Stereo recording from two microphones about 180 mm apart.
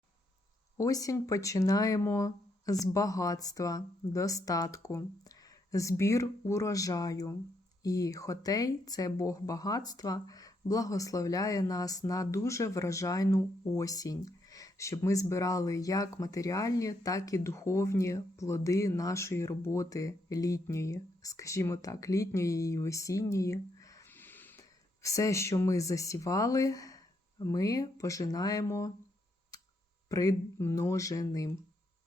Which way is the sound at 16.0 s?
20° left (ahead or behind).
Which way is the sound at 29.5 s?
20° left (ahead or behind).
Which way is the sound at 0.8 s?
20° left (ahead or behind).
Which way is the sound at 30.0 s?
20° left (ahead or behind).